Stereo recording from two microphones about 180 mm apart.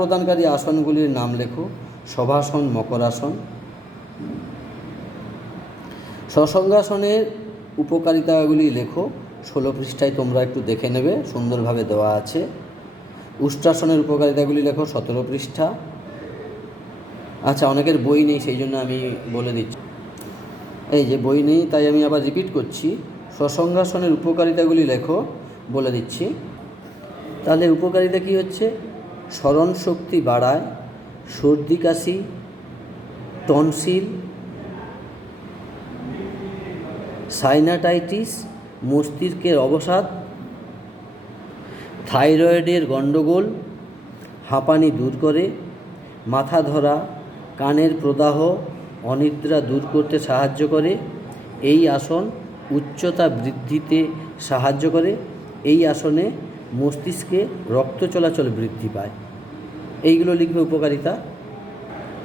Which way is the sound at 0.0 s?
15° left (ahead or behind).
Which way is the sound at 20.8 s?
20° left (ahead or behind).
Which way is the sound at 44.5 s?
15° left (ahead or behind).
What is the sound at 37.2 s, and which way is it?
A man's voice, 15° left (ahead or behind).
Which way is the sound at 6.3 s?
20° left (ahead or behind).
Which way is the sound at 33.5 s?
15° left (ahead or behind).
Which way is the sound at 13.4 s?
20° left (ahead or behind).